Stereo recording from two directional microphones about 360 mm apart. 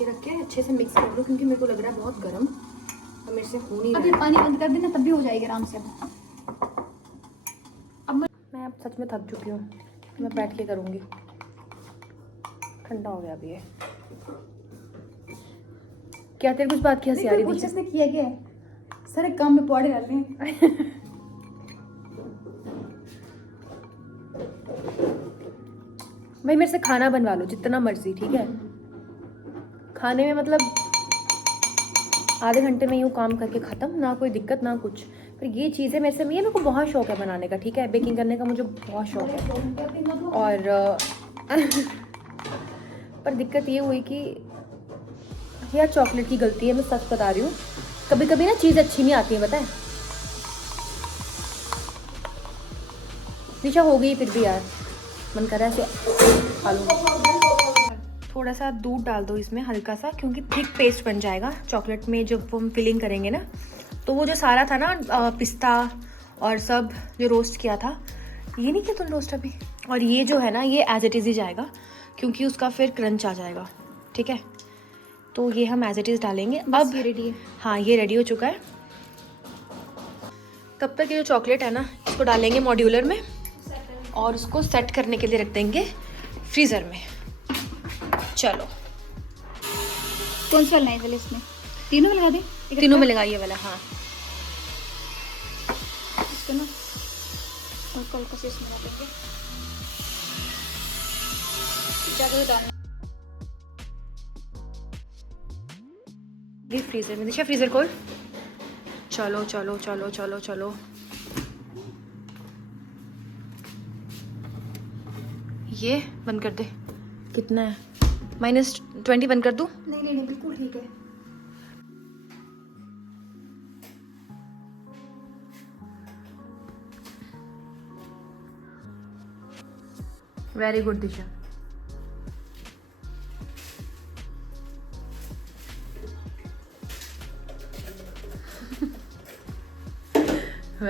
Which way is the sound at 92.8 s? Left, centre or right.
Centre.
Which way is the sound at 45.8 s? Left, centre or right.
Centre.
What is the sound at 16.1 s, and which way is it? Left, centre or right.
A woman's voice, centre.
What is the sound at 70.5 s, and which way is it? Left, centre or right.
A woman's voice, centre.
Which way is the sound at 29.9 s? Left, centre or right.
Centre.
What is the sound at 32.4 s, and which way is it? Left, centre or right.
Speech, centre.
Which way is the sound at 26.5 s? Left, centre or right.
Centre.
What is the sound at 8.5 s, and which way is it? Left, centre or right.
A woman's voice, centre.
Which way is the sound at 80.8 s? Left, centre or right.
Centre.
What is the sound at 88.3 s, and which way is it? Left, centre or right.
Speech, centre.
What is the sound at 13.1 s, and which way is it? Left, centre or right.
Speech, centre.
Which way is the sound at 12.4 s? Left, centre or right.
Centre.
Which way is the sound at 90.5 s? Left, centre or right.
Centre.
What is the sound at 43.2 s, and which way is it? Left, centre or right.
Speech, centre.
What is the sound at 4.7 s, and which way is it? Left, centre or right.
Speech, centre.